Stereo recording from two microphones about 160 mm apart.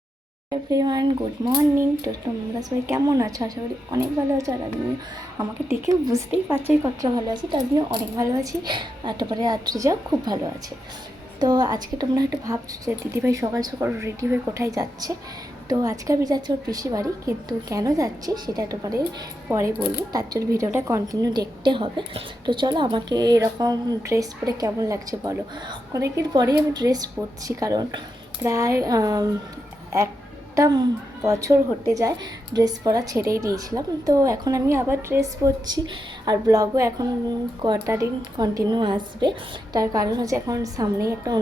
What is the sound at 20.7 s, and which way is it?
A woman's voice, 20° right (ahead or behind).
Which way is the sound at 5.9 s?
20° right (ahead or behind).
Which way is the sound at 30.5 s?
20° right (ahead or behind).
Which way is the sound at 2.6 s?
20° right (ahead or behind).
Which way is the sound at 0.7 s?
25° right (ahead or behind).